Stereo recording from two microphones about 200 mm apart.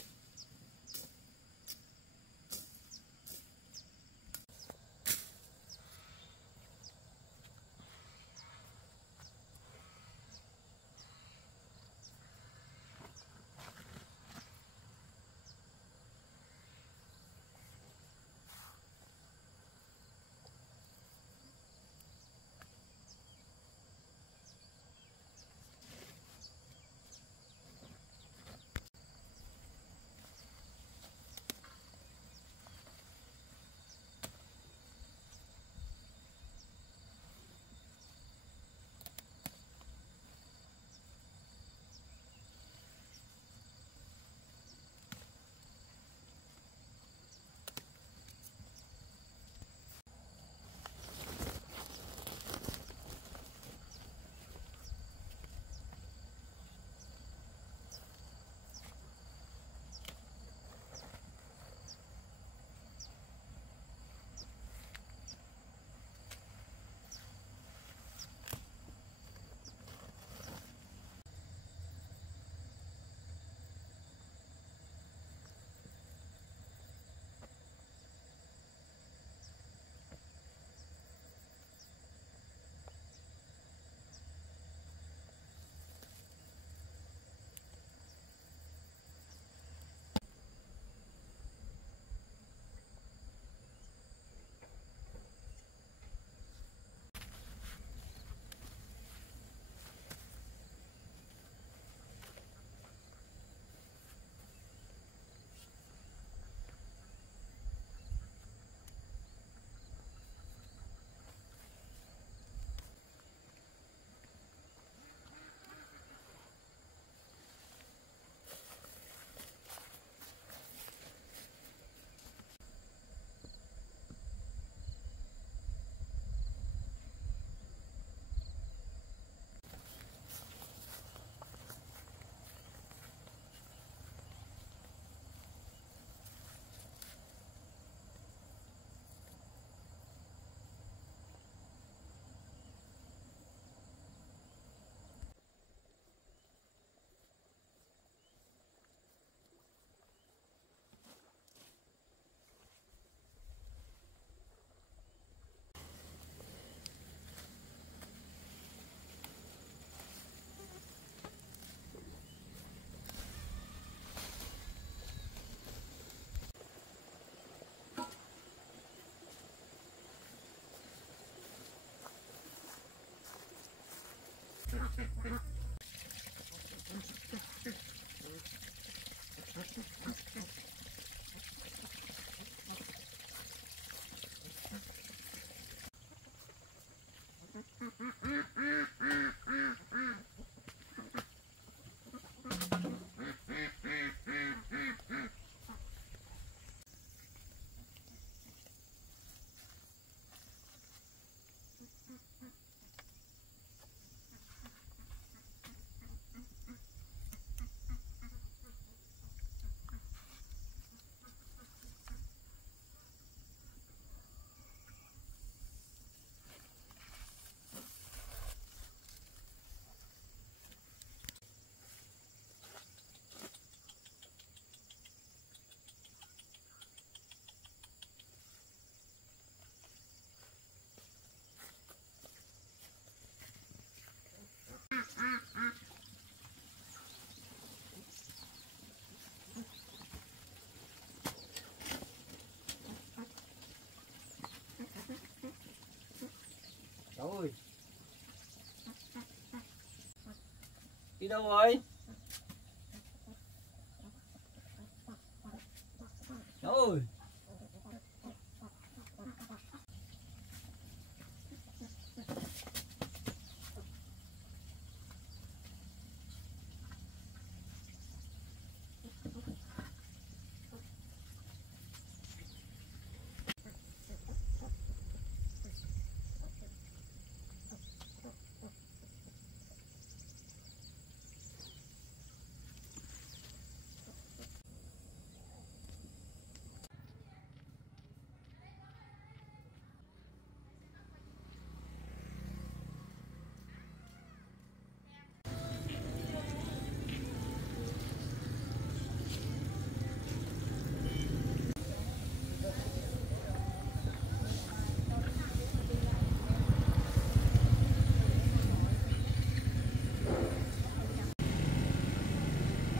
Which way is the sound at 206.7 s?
60° right (ahead or behind).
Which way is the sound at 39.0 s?
25° right (ahead or behind).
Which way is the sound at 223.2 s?
10° left (ahead or behind).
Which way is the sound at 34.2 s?
5° right (ahead or behind).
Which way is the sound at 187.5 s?
40° left (ahead or behind).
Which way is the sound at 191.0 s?
35° left (ahead or behind).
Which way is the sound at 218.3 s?
Centre (ahead or behind).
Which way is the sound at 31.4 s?
15° right (ahead or behind).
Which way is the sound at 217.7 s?
5° left (ahead or behind).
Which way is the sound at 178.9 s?
40° left (ahead or behind).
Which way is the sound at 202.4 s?
60° right (ahead or behind).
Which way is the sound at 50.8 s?
20° right (ahead or behind).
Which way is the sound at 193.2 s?
55° left (ahead or behind).